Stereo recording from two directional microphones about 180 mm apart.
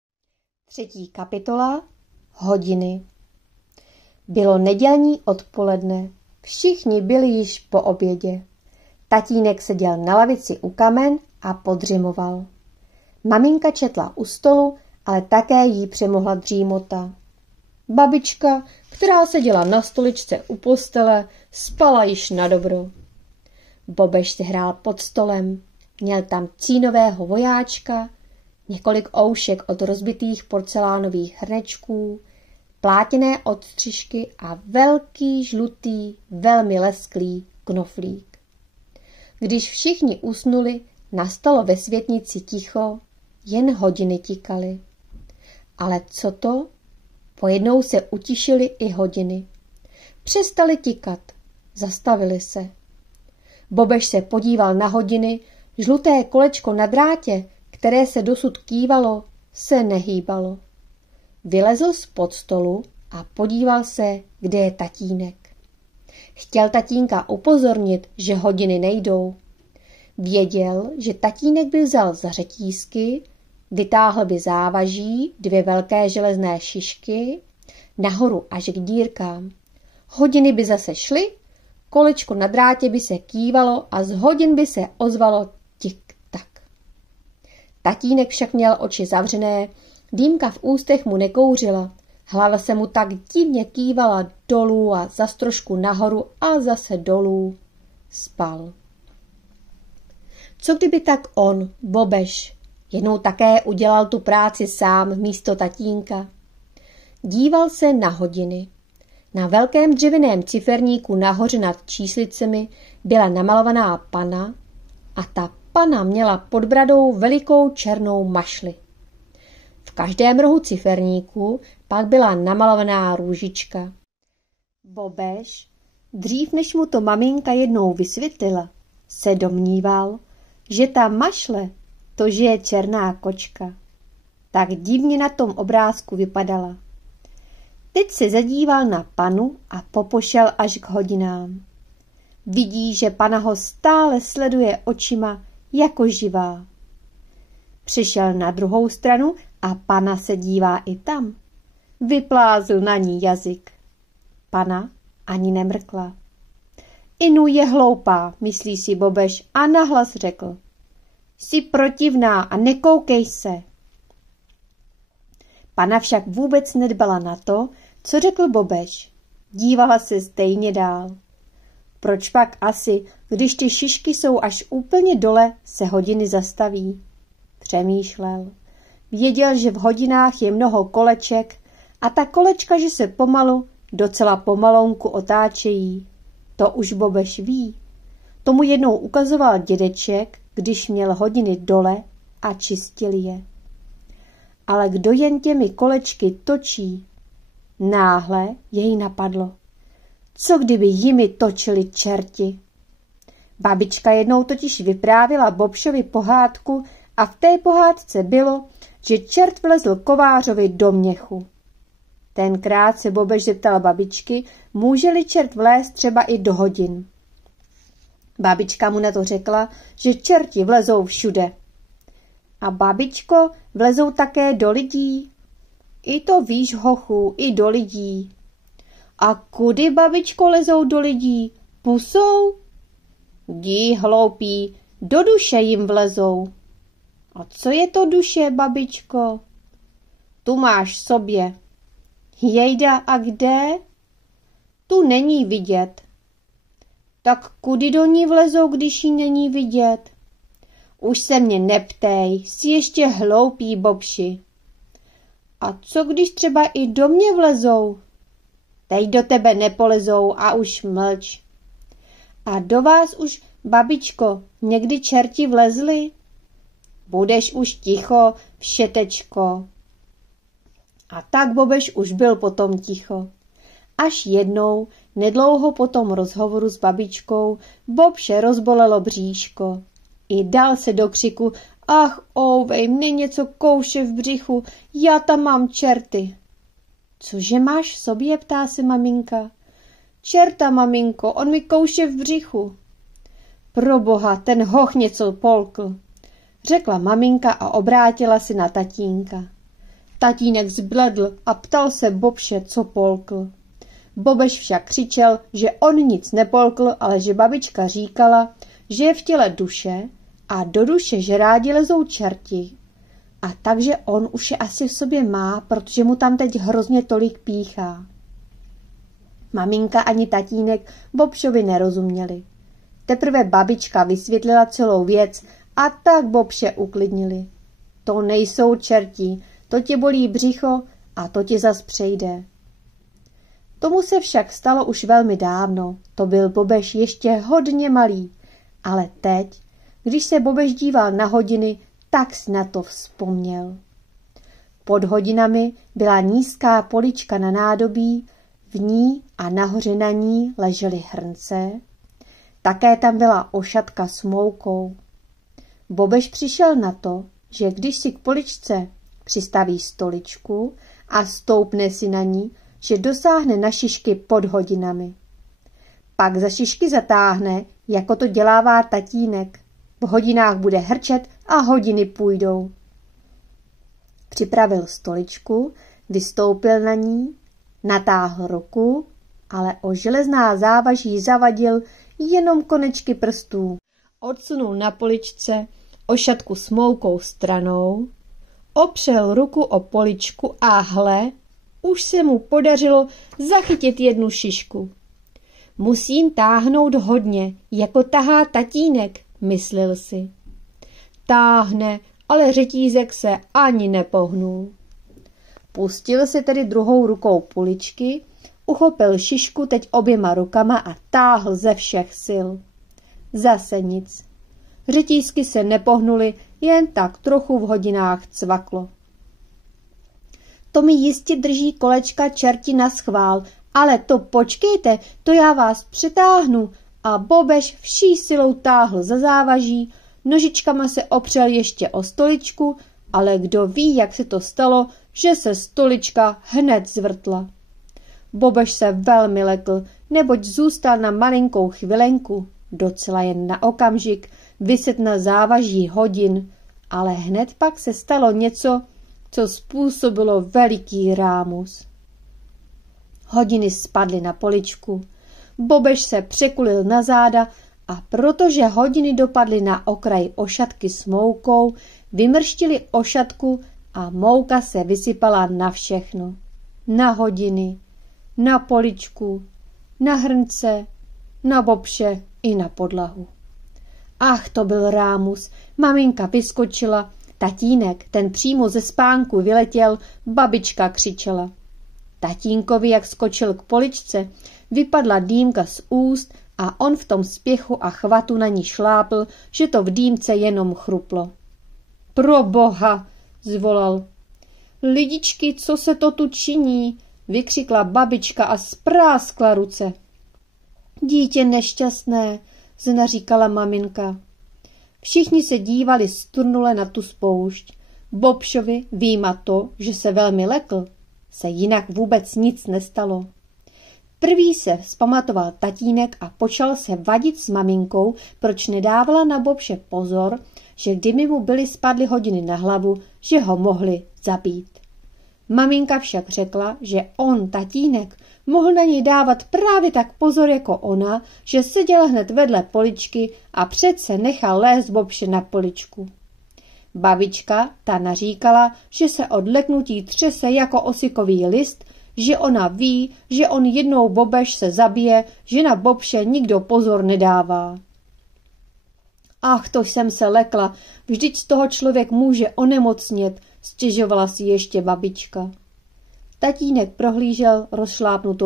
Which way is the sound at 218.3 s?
20° right (ahead or behind).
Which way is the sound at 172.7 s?
15° left (ahead or behind).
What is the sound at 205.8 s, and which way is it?
Speech, 15° right (ahead or behind).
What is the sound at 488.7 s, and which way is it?
Speech, 25° right (ahead or behind).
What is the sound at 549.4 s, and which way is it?
Speech, 25° right (ahead or behind).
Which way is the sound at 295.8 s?
25° right (ahead or behind).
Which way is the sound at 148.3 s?
15° left (ahead or behind).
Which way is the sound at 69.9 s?
20° right (ahead or behind).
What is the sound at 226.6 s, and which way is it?
Speech, 20° right (ahead or behind).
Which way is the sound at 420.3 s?
25° right (ahead or behind).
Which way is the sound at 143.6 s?
20° right (ahead or behind).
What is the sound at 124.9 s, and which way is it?
A woman's voice, 15° right (ahead or behind).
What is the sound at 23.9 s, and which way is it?
Speech, 30° right (ahead or behind).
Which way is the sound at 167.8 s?
20° right (ahead or behind).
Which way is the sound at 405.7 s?
20° right (ahead or behind).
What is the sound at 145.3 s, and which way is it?
A woman's voice, 15° left (ahead or behind).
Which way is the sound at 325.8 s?
15° right (ahead or behind).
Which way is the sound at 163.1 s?
15° left (ahead or behind).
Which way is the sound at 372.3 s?
20° right (ahead or behind).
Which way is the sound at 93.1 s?
25° right (ahead or behind).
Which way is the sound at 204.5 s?
10° left (ahead or behind).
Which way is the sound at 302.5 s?
25° right (ahead or behind).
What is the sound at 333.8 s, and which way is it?
A woman's voice, 20° right (ahead or behind).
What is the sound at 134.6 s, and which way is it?
Speech, 20° right (ahead or behind).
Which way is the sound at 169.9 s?
20° right (ahead or behind).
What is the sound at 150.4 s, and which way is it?
A woman's voice, 15° left (ahead or behind).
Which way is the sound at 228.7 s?
25° right (ahead or behind).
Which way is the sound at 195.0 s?
10° left (ahead or behind).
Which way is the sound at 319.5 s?
20° right (ahead or behind).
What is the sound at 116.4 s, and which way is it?
A woman's voice, 35° right (ahead or behind).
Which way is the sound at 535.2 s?
30° right (ahead or behind).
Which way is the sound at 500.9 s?
30° right (ahead or behind).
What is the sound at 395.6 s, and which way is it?
A woman's voice, 35° right (ahead or behind).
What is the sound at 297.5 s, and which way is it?
A woman's voice, 30° right (ahead or behind).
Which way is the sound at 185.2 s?
15° left (ahead or behind).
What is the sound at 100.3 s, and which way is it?
A woman's voice, 35° right (ahead or behind).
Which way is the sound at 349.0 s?
15° right (ahead or behind).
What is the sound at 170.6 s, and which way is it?
Speech, 20° right (ahead or behind).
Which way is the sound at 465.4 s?
25° right (ahead or behind).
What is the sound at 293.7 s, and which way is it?
A woman's voice, 25° right (ahead or behind).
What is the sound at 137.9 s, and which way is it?
A woman's voice, 15° left (ahead or behind).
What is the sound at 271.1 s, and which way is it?
A woman's voice, 25° right (ahead or behind).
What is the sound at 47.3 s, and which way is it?
Speech, 25° right (ahead or behind).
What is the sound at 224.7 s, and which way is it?
A woman's voice, 15° left (ahead or behind).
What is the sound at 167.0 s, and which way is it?
Speech, 15° left (ahead or behind).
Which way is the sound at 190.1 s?
20° right (ahead or behind).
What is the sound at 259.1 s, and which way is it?
Speech, 25° right (ahead or behind).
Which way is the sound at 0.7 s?
15° right (ahead or behind).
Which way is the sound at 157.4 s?
10° left (ahead or behind).